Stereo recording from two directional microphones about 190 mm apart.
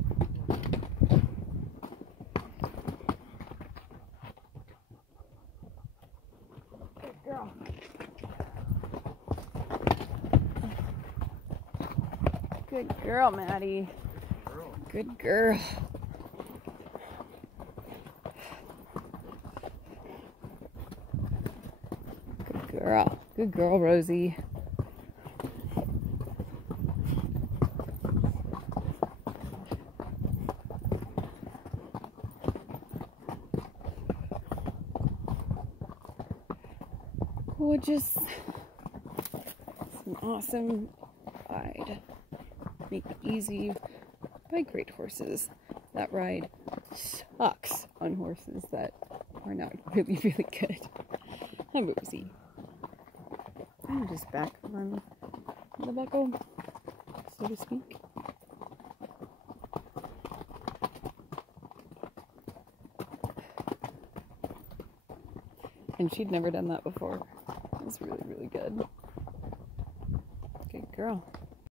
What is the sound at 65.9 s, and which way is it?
Speech, 40° right (ahead or behind).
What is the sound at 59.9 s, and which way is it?
Clip-clop, 40° left (ahead or behind).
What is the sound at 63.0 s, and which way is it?
Clip-clop, 30° left (ahead or behind).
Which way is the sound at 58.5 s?
40° left (ahead or behind).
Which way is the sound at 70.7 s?
25° right (ahead or behind).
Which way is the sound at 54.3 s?
20° right (ahead or behind).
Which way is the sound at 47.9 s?
45° right (ahead or behind).